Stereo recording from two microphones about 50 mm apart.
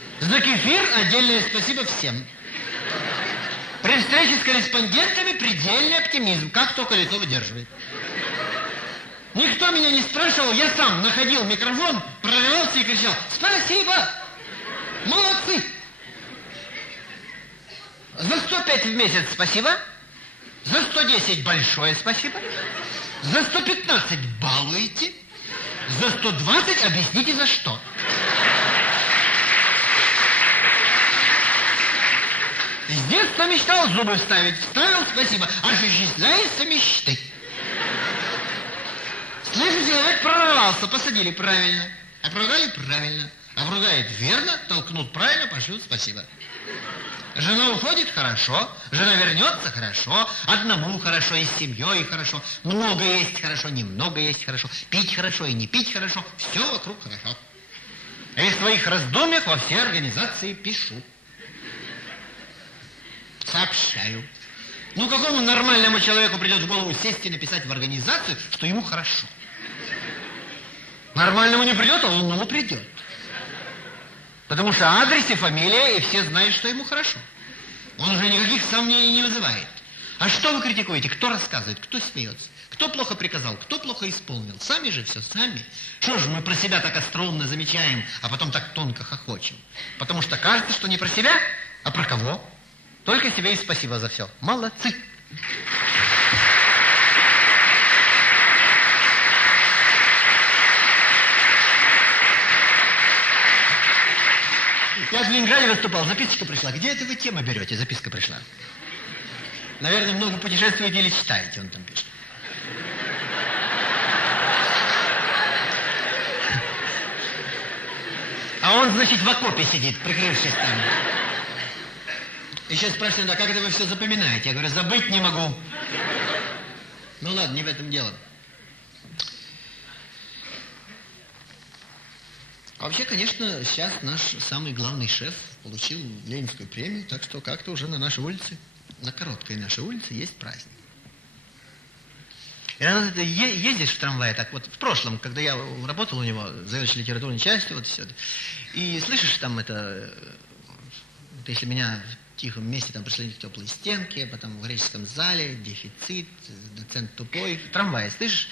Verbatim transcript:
За кефир отдельное спасибо всем. При встрече с корреспондентами предельный оптимизм, как только лицо выдерживает. Никто меня не спрашивал, я сам находил микрофон, прорывался и кричал: спасибо! Молодцы! За сто пять в месяц спасибо. За сто десять большое спасибо. За сто пятнадцать балуете. За сто двадцать объясните за что. С детства мечтал зубы вставить. Вставил, спасибо. Осуществляется мечты. Слышите, человек прорвался, посадили правильно. Оправдали правильно. Обругает верно, толкнут правильно, пошлют спасибо. Жена уходит — хорошо. Жена вернется — хорошо. Одному хорошо, и с семьей хорошо. Много есть — хорошо, немного есть — хорошо. Пить хорошо и не пить хорошо. Все вокруг хорошо. И в своих раздумьях во все организации пишу. Сообщаю. Ну, какому нормальному человеку придет в голову сесть и написать в организацию, что ему хорошо? Нормальному не придет, а умному придет. Потому что адрес и фамилия, и все знают, что ему хорошо. Он уже никаких сомнений не вызывает. А что вы критикуете? Кто рассказывает? Кто смеется? Кто плохо приказал? Кто плохо исполнил? Сами же все, сами. Что же мы про себя так остроумно замечаем, а потом так тонко хохочем? Потому что кажется, что не про себя, а про кого? Только себе и спасибо за все. Молодцы! Я в Ленинграде выступал, записка пришла. Где это вы тему берете? Записка пришла. Наверное, много путешествуете или читаете, он там пишет. А он, значит, в окопе сидит, прикрывшись там. Еще спрашивают, а как это вы все запоминаете? Я говорю, забыть не могу. Ну ладно, не в этом дело. А вообще, конечно, сейчас наш самый главный шеф получил Ленинскую премию, так что как-то уже на нашей улице, на короткой нашей улице есть праздник. И когда ты ездишь в трамвае, так вот в прошлом, когда я работал у него, заведующий литературной частью, вот все это, и слышишь там это, вот если меня в тихом месте там прислонить к теплой стенке, потом в греческом зале, дефицит, доцент тупой, в трамвае, слышишь?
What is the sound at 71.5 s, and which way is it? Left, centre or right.
Speech, left.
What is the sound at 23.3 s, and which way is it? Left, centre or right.
A man's voice, left.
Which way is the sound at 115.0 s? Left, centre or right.
Left.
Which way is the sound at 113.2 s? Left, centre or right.
Left.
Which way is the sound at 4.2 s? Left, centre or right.
Left.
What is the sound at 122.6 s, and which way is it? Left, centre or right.
Speech, centre.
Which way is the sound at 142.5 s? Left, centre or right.
Left.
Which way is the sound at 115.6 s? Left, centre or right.
Left.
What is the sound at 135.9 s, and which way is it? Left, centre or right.
A man's voice, left.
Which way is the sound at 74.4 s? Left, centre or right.
Left.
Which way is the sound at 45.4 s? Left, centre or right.
Left.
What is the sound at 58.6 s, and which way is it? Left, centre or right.
A man's voice, left.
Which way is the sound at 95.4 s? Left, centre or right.
Left.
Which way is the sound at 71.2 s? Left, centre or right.
Centre.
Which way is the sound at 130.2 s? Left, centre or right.
Left.